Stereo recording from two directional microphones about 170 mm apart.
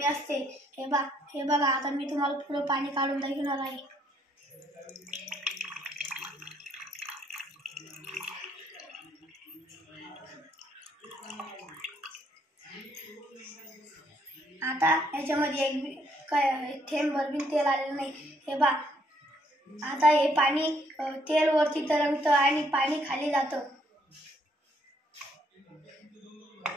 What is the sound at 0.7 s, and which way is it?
A woman's voice, 20° right (ahead or behind).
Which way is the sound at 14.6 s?
15° right (ahead or behind).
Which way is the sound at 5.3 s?
Centre (ahead or behind).